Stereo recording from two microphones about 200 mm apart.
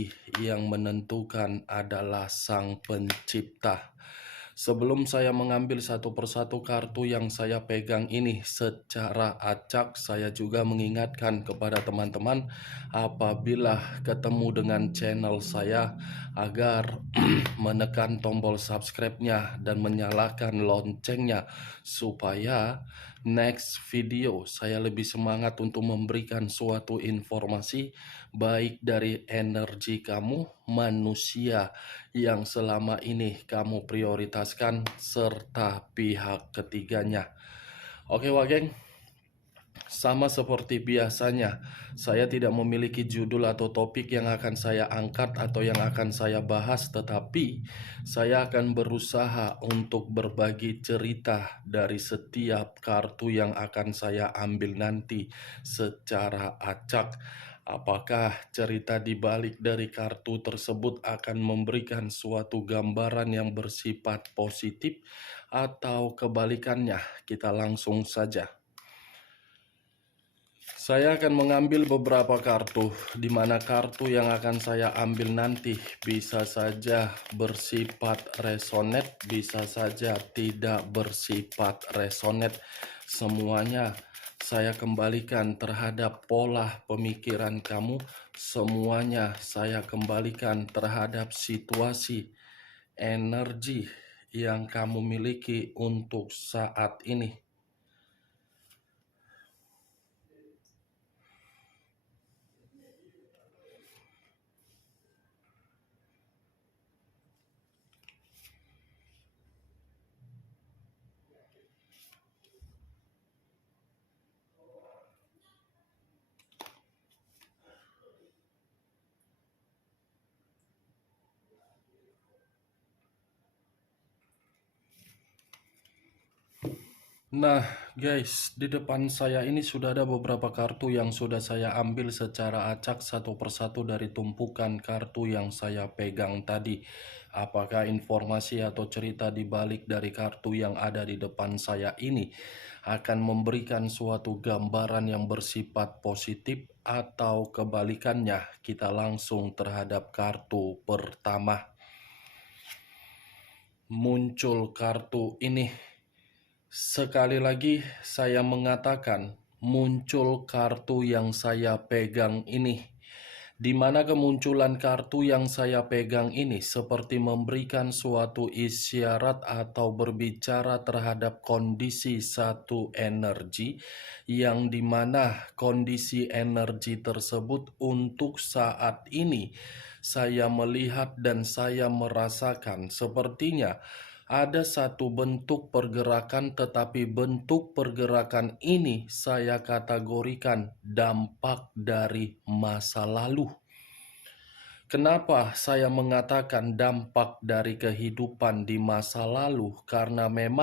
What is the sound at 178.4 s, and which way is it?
Speech, 50° left (ahead or behind).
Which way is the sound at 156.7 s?
45° left (ahead or behind).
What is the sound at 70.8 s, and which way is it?
Speech, 50° left (ahead or behind).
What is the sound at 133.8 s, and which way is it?
Speech, 50° left (ahead or behind).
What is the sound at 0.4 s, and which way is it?
Speech, 50° left (ahead or behind).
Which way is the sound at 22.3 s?
50° left (ahead or behind).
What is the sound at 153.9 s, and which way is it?
Speech, 55° left (ahead or behind).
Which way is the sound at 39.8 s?
50° left (ahead or behind).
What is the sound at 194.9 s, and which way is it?
Speech, 45° left (ahead or behind).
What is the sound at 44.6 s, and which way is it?
Speech, 50° left (ahead or behind).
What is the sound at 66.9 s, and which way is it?
Speech, 50° left (ahead or behind).